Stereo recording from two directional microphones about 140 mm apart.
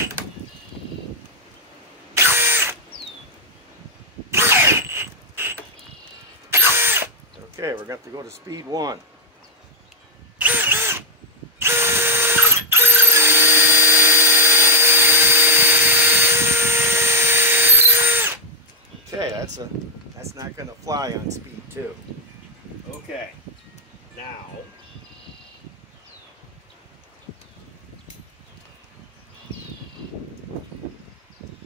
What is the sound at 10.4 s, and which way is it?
Drill, 15° right (ahead or behind).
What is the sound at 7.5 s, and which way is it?
Speech, 20° right (ahead or behind).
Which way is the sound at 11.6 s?
15° right (ahead or behind).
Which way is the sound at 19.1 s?
25° right (ahead or behind).